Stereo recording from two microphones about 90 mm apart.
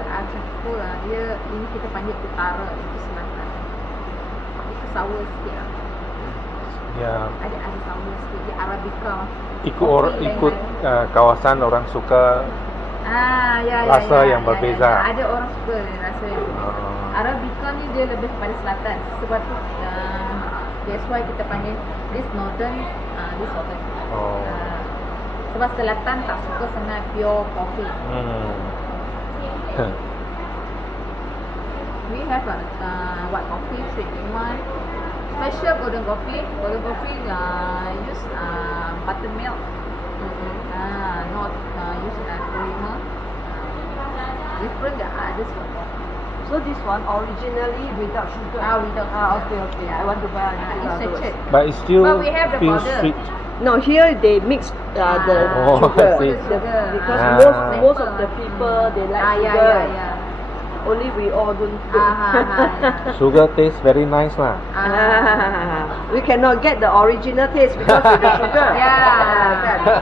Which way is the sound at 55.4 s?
20° left (ahead or behind).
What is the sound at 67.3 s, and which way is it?
Speech, 25° left (ahead or behind).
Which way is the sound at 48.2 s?
25° left (ahead or behind).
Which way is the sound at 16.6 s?
20° left (ahead or behind).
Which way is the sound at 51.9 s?
90° left.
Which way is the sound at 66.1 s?
45° left (ahead or behind).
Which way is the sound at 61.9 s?
20° left (ahead or behind).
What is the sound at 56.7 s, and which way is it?
Speech, 30° left (ahead or behind).